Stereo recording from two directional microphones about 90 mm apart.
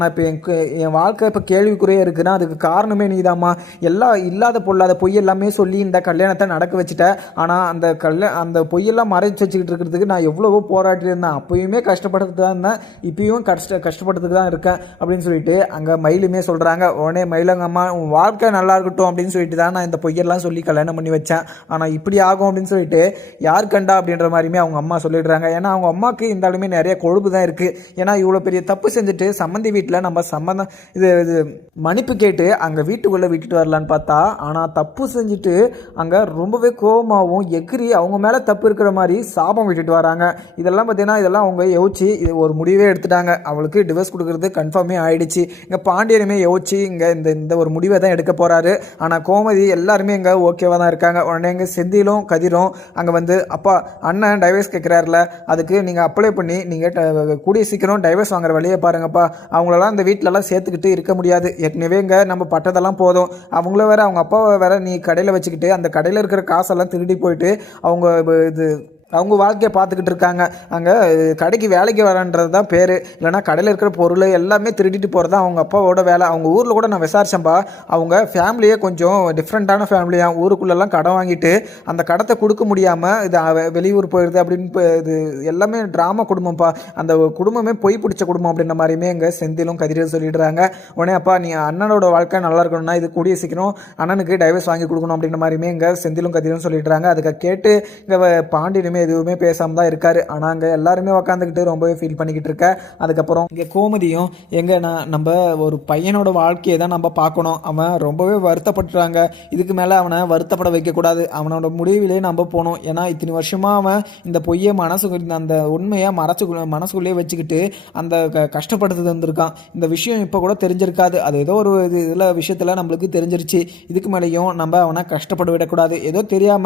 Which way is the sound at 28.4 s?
50° left (ahead or behind).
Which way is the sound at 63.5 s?
35° left (ahead or behind).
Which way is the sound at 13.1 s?
80° left.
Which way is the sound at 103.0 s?
50° left (ahead or behind).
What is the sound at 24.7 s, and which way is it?
A man's voice, 15° left (ahead or behind).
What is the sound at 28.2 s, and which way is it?
Speech, 35° left (ahead or behind).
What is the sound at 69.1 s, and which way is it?
A man's voice, 45° left (ahead or behind).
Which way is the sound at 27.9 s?
50° left (ahead or behind).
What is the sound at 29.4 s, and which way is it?
A man's voice, 30° left (ahead or behind).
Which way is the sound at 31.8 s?
60° left (ahead or behind).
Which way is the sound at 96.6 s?
35° left (ahead or behind).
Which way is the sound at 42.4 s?
35° left (ahead or behind).